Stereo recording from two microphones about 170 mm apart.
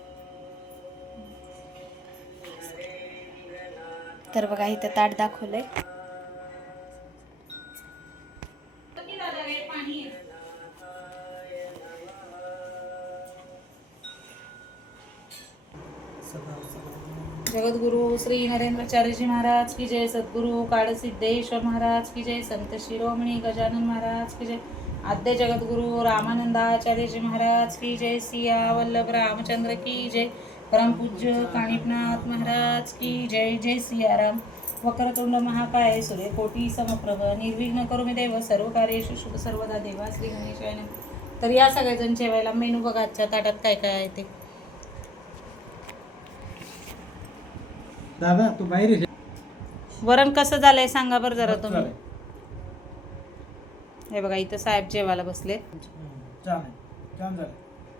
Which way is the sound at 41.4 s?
10° left (ahead or behind).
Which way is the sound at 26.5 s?
20° left (ahead or behind).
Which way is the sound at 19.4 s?
5° right (ahead or behind).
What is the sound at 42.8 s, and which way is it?
Speech, 35° left (ahead or behind).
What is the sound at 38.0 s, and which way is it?
A woman's voice, 55° left (ahead or behind).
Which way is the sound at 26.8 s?
40° left (ahead or behind).